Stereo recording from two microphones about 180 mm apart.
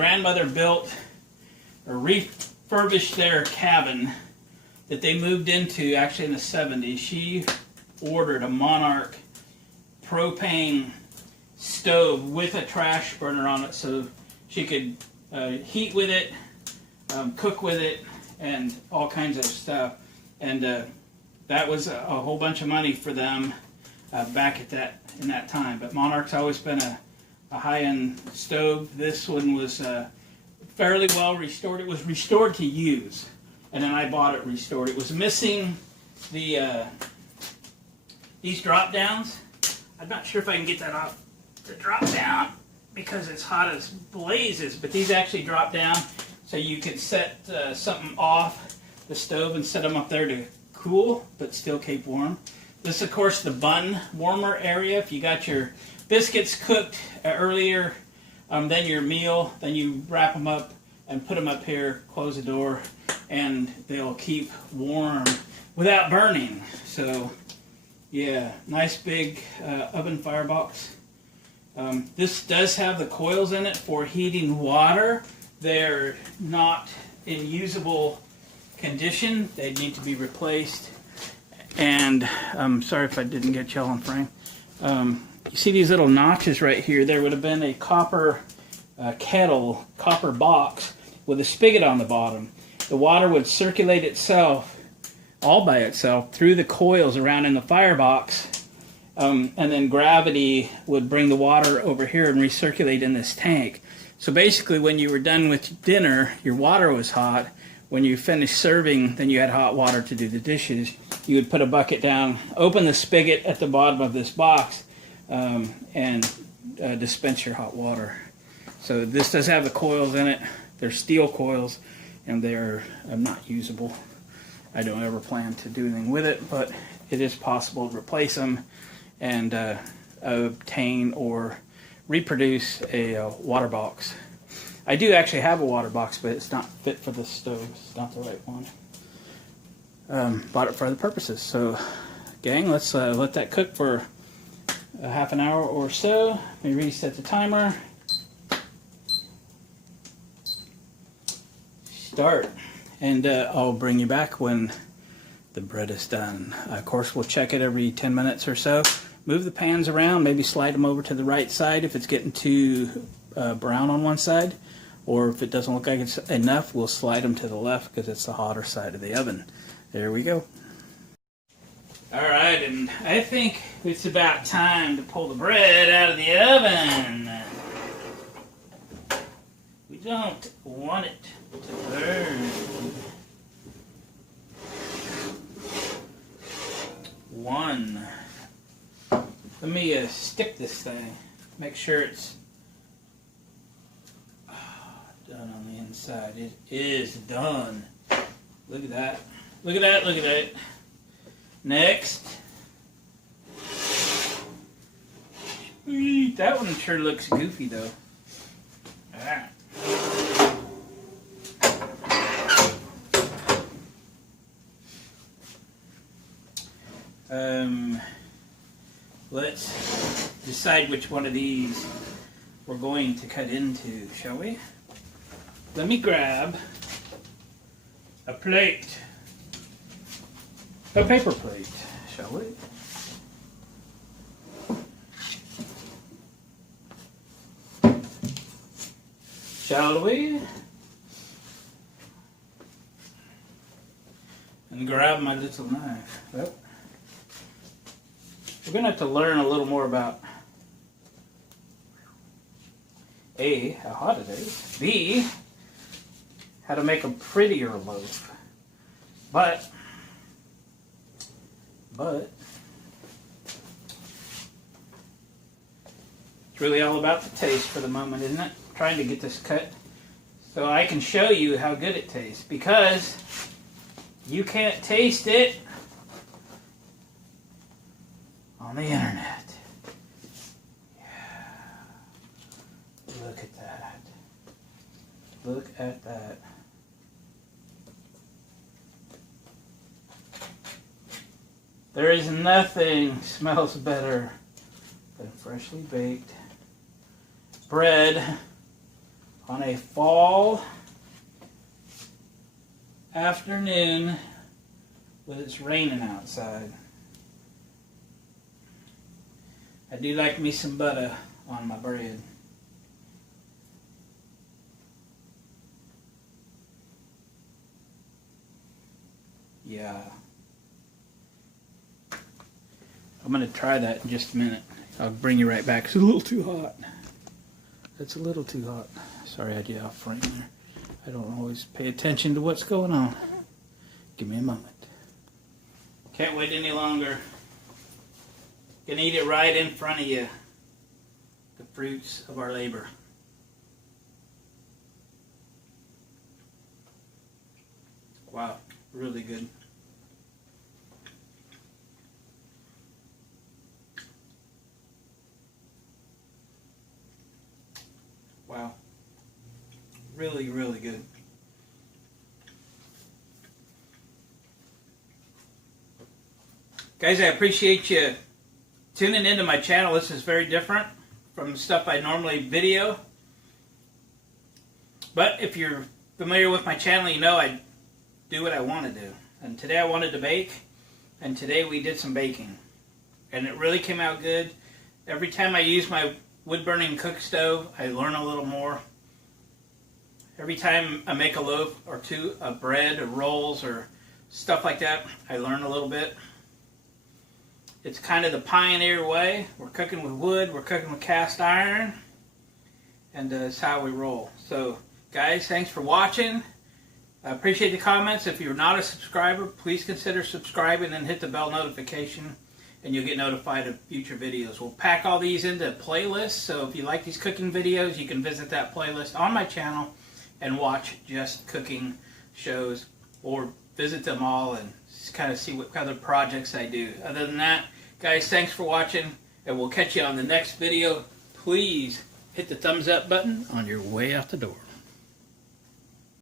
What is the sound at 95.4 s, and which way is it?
Speech, 50° right (ahead or behind).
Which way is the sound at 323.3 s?
15° right (ahead or behind).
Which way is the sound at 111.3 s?
30° right (ahead or behind).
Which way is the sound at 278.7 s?
10° left (ahead or behind).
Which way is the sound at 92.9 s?
40° right (ahead or behind).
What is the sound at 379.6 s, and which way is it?
A man's voice, 5° right (ahead or behind).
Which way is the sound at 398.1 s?
5° right (ahead or behind).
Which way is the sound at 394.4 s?
5° right (ahead or behind).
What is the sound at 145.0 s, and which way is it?
Speech, 35° left (ahead or behind).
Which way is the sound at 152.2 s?
45° left (ahead or behind).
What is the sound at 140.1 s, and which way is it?
Speech, 20° left (ahead or behind).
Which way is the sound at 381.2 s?
10° right (ahead or behind).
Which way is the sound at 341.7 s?
10° right (ahead or behind).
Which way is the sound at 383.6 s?
5° right (ahead or behind).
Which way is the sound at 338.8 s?
10° right (ahead or behind).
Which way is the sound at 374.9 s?
5° right (ahead or behind).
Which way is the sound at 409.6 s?
5° right (ahead or behind).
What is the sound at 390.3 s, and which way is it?
Speech, 10° right (ahead or behind).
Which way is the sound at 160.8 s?
30° left (ahead or behind).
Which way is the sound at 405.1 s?
5° right (ahead or behind).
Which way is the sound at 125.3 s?
20° right (ahead or behind).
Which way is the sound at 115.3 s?
40° right (ahead or behind).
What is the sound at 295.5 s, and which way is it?
Speech, 10° left (ahead or behind).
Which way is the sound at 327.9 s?
20° right (ahead or behind).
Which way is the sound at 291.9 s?
15° left (ahead or behind).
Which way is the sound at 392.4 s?
5° right (ahead or behind).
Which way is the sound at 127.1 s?
5° left (ahead or behind).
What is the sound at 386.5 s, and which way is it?
Speech, 10° right (ahead or behind).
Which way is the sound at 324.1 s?
60° right (ahead or behind).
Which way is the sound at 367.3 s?
5° right (ahead or behind).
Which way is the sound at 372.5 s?
5° right (ahead or behind).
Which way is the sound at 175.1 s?
15° left (ahead or behind).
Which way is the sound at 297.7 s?
15° left (ahead or behind).